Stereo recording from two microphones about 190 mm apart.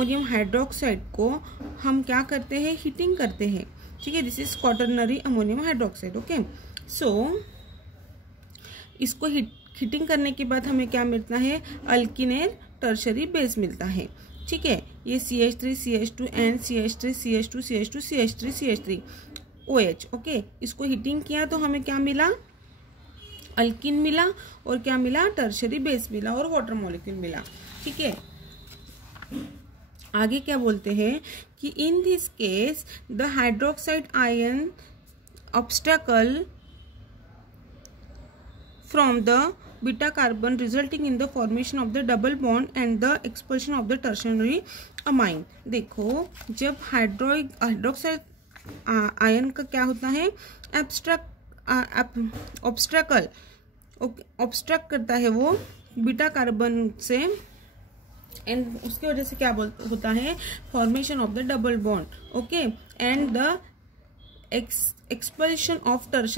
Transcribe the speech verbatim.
Ammonium hydroxide को हम क्या करते हैं, हीटिंग करते हैं, ठीक है। This is quaternary ammonium hydroxide, okay. सो इसको हीट हीटिंग करने के बाद हमें क्या मिलता है, अल्किनेर टर्शरी बेस मिलता है, ठीक है। ये C H three C H two and C H three C H two C H two C H three C H three O H, okay. इसको हीटिंग किया तो हमें क्या मिला, अल्किन मिला और क्या मिला, टर्शरी बेस मिला और वाटर मॉलिक्यूल मिला, ठीक है। आगे क्या बोलते हैं कि in this case the hydroxide ion obstacle from the beta carbon resulting in the formation of the double bond and the expulsion of the tertiary amine. देखो जब हाइड्रो हाइड्रोक्साइड आयन का क्या होता है, एब्स्ट्रैक्ट ऑब्स्ट्रैकल ऑब्स्ट्रैक्ट करता है वो beta carbon से, एंड उसकी वजह से क्या बोल होता है, formation of the double bond, okay, and the expulsion of tertiary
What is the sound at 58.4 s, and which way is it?
A woman's voice, 45° right (ahead or behind).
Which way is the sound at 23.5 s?
45° right (ahead or behind).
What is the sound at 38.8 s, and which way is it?
A woman's voice, 55° right (ahead or behind).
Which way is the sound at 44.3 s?
45° right (ahead or behind).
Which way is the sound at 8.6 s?
45° right (ahead or behind).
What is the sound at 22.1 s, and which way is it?
A woman's voice, 45° right (ahead or behind).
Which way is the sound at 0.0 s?
45° right (ahead or behind).